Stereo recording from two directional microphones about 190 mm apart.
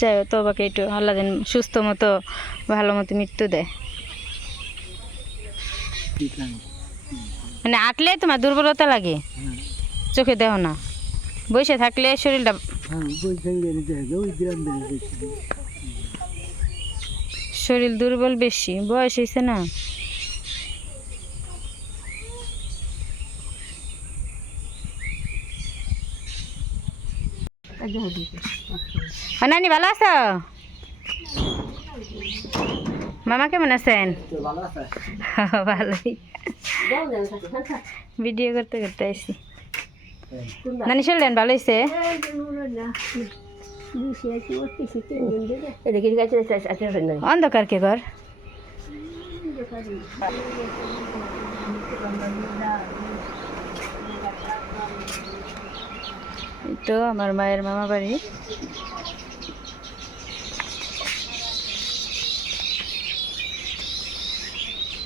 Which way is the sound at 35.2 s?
10° left (ahead or behind).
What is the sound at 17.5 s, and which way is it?
Speech, 15° left (ahead or behind).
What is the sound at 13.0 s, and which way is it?
Speech, 15° left (ahead or behind).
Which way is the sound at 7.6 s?
10° left (ahead or behind).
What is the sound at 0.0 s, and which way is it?
Speech, 20° left (ahead or behind).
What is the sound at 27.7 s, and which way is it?
Speech, 30° left (ahead or behind).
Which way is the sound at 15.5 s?
60° left (ahead or behind).